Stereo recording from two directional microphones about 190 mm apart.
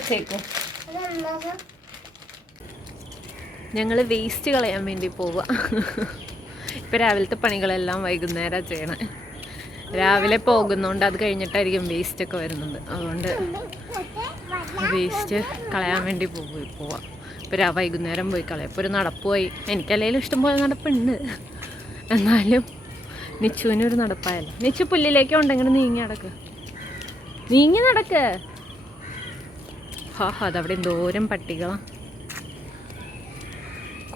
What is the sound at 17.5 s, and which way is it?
A woman's voice, centre (ahead or behind).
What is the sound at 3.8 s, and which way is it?
Speech, 5° left (ahead or behind).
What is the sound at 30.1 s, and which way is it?
Speech, 5° left (ahead or behind).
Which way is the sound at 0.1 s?
10° left (ahead or behind).